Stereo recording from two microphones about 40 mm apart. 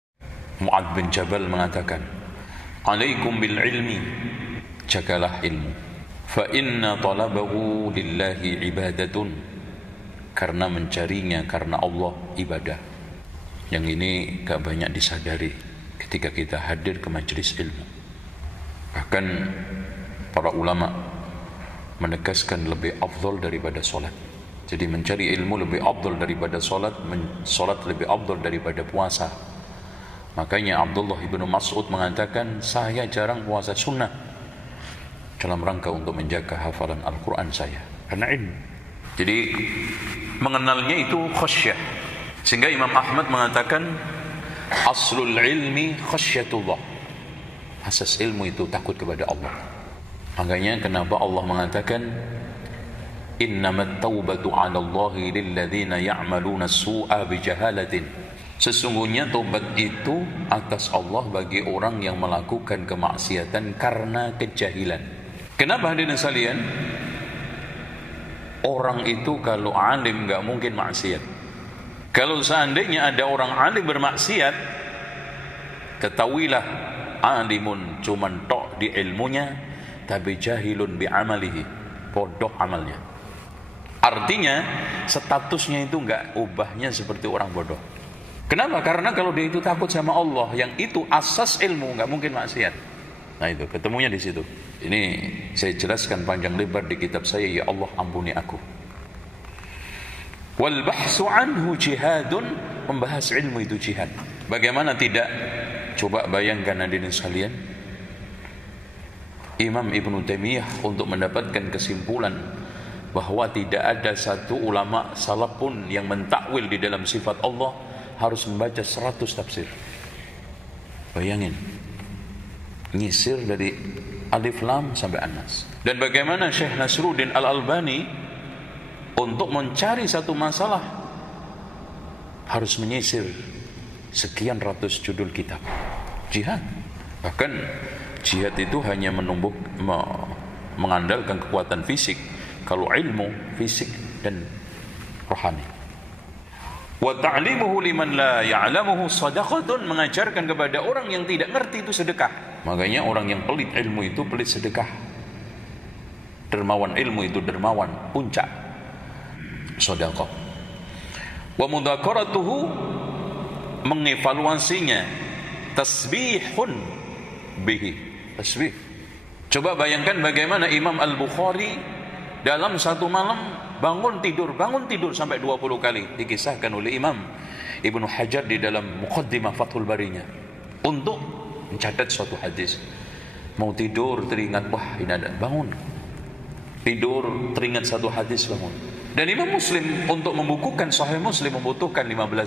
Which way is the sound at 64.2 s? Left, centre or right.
Left.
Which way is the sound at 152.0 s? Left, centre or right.
Centre.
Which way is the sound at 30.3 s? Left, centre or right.
Centre.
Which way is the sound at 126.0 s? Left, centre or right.
Left.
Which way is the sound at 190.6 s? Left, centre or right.
Left.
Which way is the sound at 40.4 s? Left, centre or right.
Centre.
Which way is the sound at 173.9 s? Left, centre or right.
Left.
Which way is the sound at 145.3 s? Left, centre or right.
Left.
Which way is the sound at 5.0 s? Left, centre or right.
Centre.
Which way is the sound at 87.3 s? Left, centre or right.
Centre.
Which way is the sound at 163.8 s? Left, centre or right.
Left.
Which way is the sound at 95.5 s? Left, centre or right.
Left.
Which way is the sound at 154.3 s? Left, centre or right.
Left.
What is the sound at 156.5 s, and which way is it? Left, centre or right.
A man's voice, centre.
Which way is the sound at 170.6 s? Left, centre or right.
Centre.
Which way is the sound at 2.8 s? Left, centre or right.
Left.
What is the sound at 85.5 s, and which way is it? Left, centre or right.
A man's voice, left.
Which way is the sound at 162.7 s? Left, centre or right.
Centre.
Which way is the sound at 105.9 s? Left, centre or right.
Left.